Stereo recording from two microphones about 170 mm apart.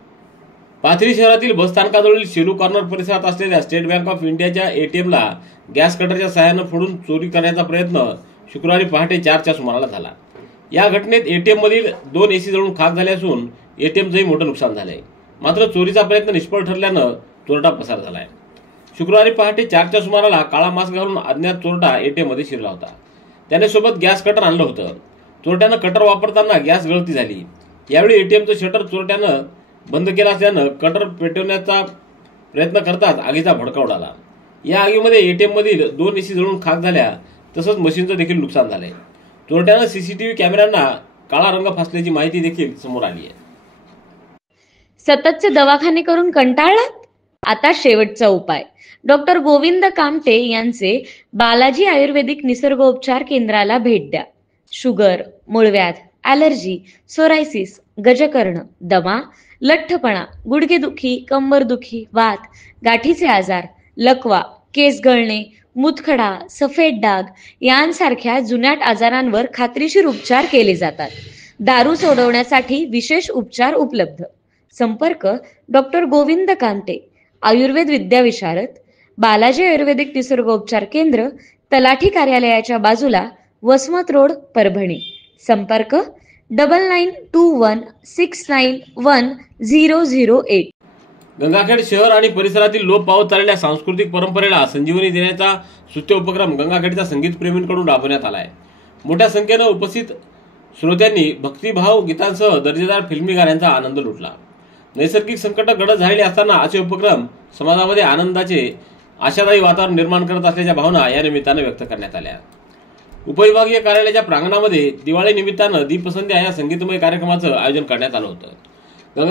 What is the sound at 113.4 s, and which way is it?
A man's voice, 50° left (ahead or behind).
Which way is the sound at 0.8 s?
50° left (ahead or behind).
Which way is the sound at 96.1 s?
40° left (ahead or behind).